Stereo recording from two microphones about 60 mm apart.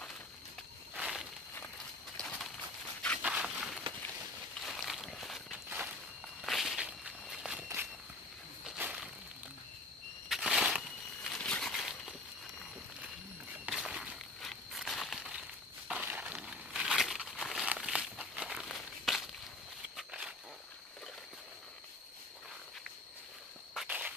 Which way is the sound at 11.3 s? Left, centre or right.
Centre.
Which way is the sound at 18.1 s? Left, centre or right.
Centre.